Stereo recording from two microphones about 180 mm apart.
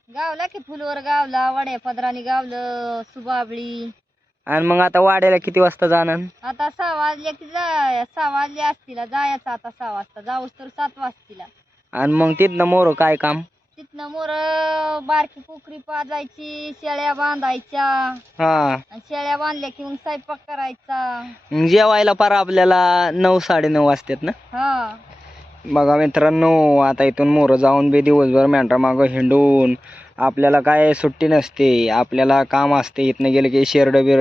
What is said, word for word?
गावला की फुलवर गावला, वाड्या पदराने गावलं, सुबाबळी. आणि मग आता वाड्याला किती वाजता जाणार? आता सहा वाजले की जाय सहा वाजले असतील जायचं आता सहा वाजता जाऊस तर सात वाजतील. आणि मग तिथनं मोर काय काम? तिथनं मोर बारकी कुकरी पाजायची, शेळ्या बांधायच्या. हा शेळ्या बांधल्या की मग स्वयंपाक करायचा. जेवायला पार आपल्याला नऊ साडे नऊ वाजतात ना? हा बघा मित्रांनो, आता इथून मोर जाऊन बी दिवसभर मेंढरा मागं हिंडून आपल्याला काय सुट्टी नसते, आपल्याला काम असते. इथनं गेलं की शेरड बिरड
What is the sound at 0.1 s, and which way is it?
A man's voice, centre (ahead or behind).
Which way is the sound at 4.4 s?
10° right (ahead or behind).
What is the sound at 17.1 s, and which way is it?
Speech, 5° right (ahead or behind).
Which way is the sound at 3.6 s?
25° right (ahead or behind).